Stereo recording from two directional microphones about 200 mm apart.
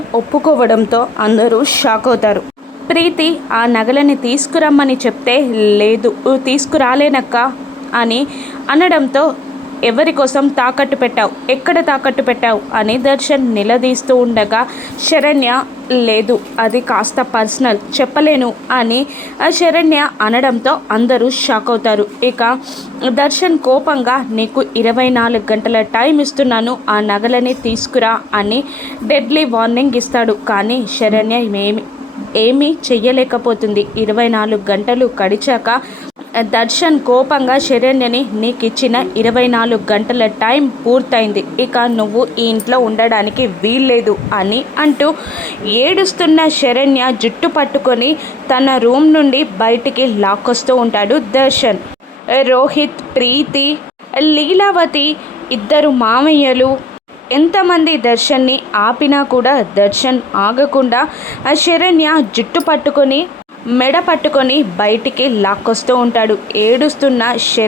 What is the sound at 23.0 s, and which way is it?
A woman's voice, 5° left (ahead or behind).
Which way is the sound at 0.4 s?
15° left (ahead or behind).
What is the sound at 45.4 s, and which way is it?
A woman's voice, 10° left (ahead or behind).